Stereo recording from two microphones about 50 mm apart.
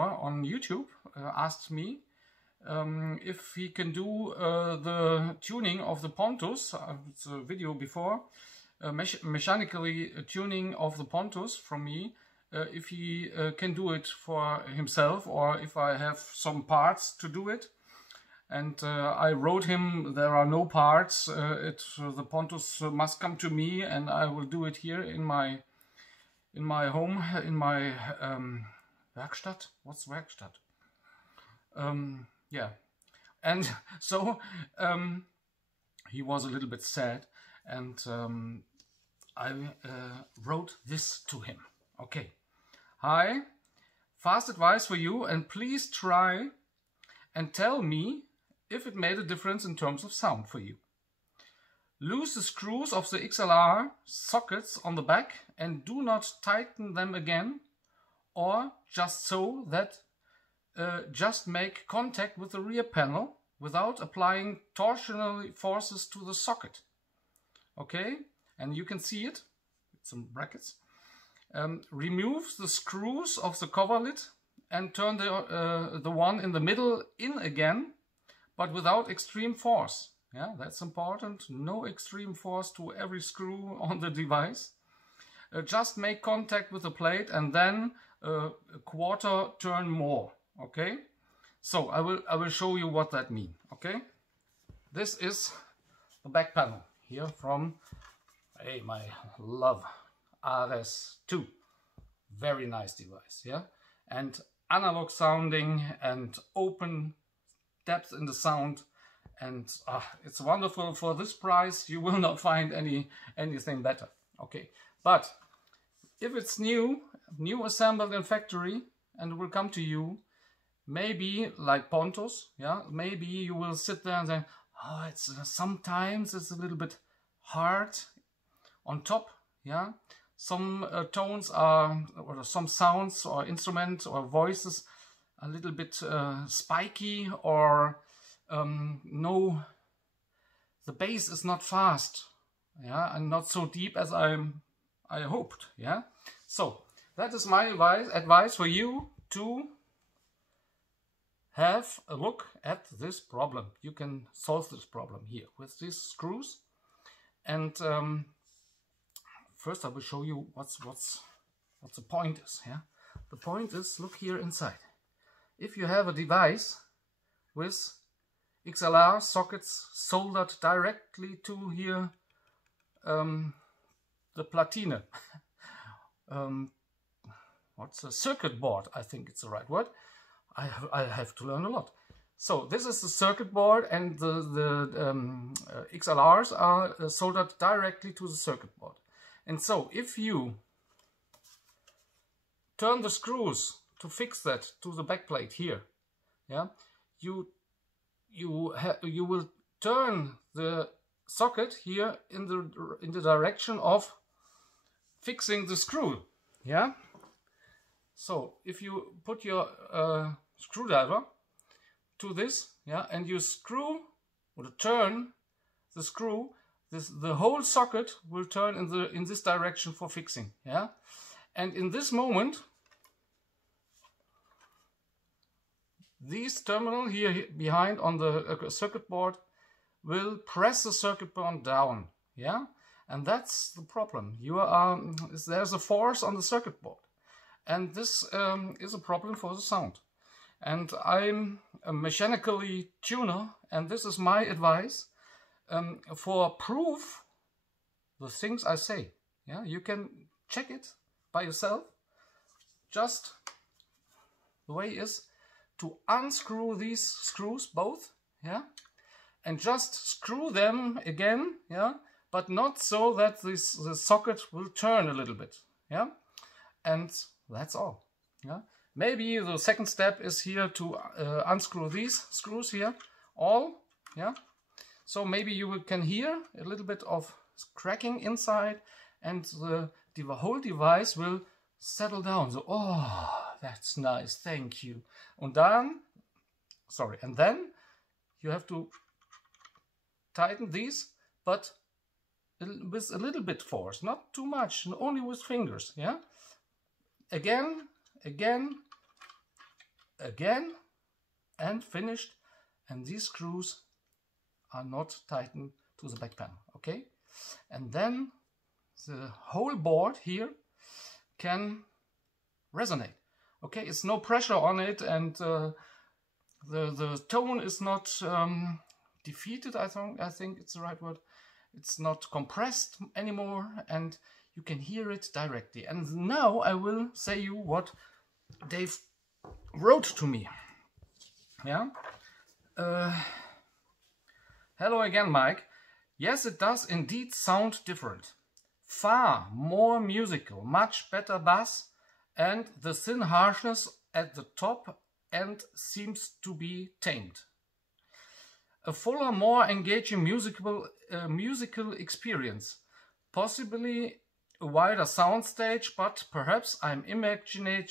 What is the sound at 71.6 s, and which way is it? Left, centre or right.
Speech, left.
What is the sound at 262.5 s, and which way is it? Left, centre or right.
Speech, left.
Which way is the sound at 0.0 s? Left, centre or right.
Left.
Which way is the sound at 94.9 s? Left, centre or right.
Centre.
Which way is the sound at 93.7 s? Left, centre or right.
Left.